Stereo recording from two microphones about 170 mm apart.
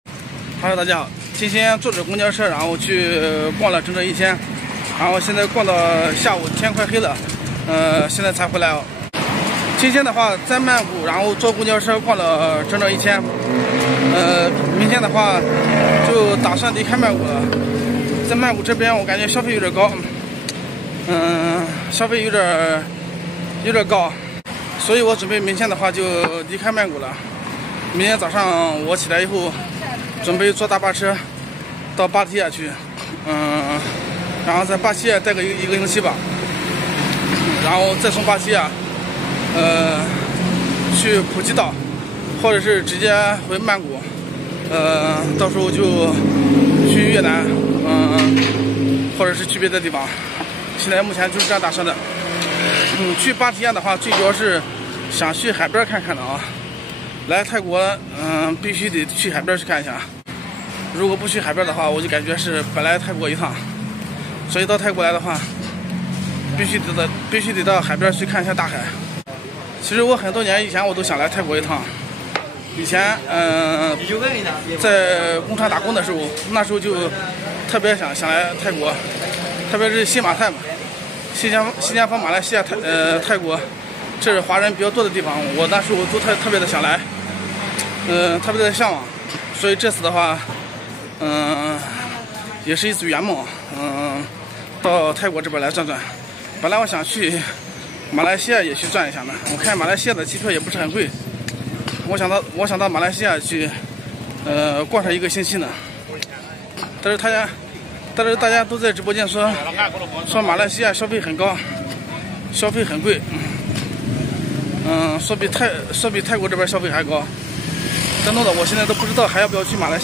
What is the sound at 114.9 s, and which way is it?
Speech, centre (ahead or behind).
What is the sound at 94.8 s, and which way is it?
Speech, centre (ahead or behind).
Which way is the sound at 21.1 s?
5° right (ahead or behind).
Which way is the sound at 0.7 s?
Centre (ahead or behind).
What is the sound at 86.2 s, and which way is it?
Speech, centre (ahead or behind).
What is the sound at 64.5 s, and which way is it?
Speech, centre (ahead or behind).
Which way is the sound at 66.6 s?
Centre (ahead or behind).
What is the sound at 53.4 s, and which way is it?
Speech, 5° right (ahead or behind).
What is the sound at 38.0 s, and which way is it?
Speech, centre (ahead or behind).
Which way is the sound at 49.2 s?
5° right (ahead or behind).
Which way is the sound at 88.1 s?
Centre (ahead or behind).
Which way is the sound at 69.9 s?
Centre (ahead or behind).